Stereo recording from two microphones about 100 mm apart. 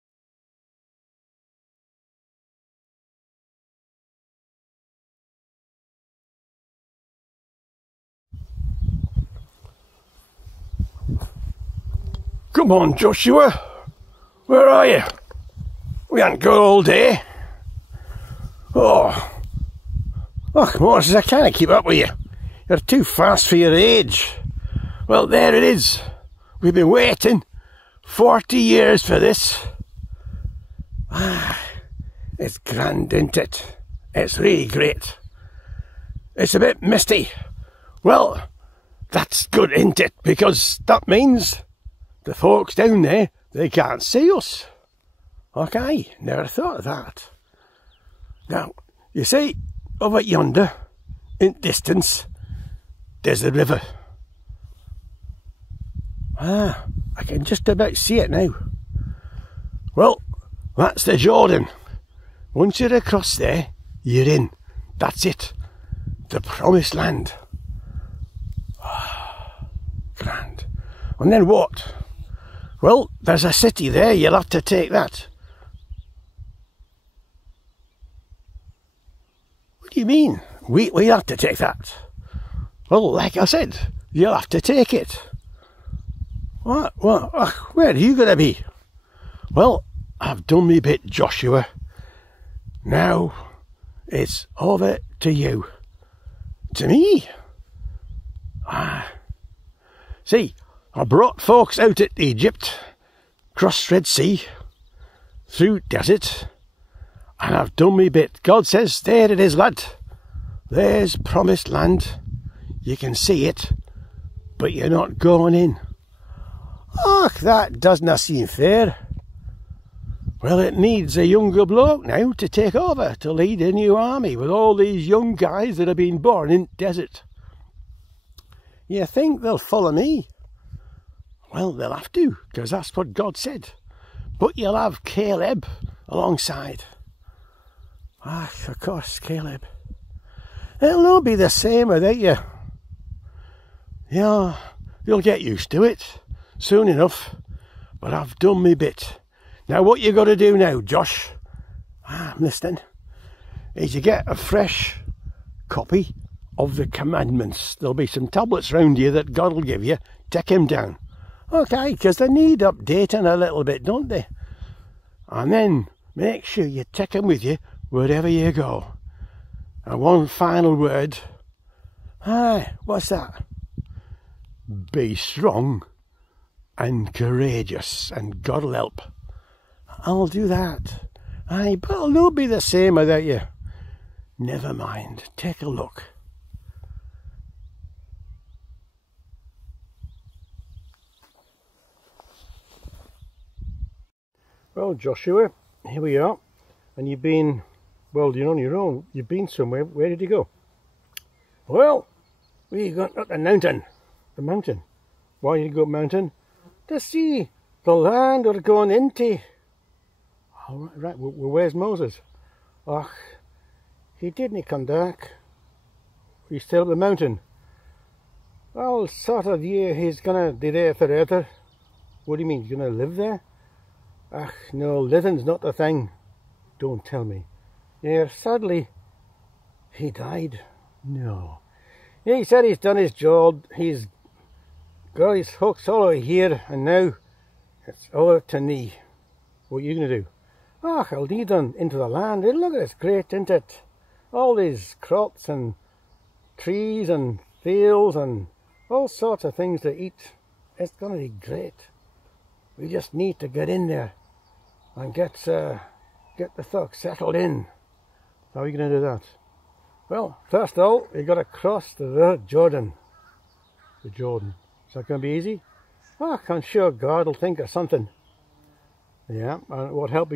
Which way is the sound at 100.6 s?
Centre (ahead or behind).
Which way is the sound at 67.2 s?
25° left (ahead or behind).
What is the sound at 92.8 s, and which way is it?
Speech, 15° left (ahead or behind).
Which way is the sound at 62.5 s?
Centre (ahead or behind).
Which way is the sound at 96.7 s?
5° left (ahead or behind).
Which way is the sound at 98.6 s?
15° right (ahead or behind).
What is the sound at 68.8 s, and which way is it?
Gasp, 20° left (ahead or behind).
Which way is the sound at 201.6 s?
10° left (ahead or behind).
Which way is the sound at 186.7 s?
20° left (ahead or behind).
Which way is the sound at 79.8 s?
10° left (ahead or behind).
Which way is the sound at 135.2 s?
5° right (ahead or behind).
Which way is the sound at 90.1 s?
5° left (ahead or behind).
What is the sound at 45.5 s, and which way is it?
Speech, 15° left (ahead or behind).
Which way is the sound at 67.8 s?
25° left (ahead or behind).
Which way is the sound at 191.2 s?
30° left (ahead or behind).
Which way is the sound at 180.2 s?
20° left (ahead or behind).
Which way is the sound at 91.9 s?
15° left (ahead or behind).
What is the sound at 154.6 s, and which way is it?
Speech, 20° right (ahead or behind).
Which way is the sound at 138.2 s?
25° left (ahead or behind).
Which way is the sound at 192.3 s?
65° left (ahead or behind).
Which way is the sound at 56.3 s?
20° left (ahead or behind).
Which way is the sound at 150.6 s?
20° left (ahead or behind).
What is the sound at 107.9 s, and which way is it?
Speech, 10° right (ahead or behind).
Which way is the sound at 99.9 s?
10° right (ahead or behind).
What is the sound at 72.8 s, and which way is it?
Speech, 15° left (ahead or behind).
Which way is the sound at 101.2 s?
Centre (ahead or behind).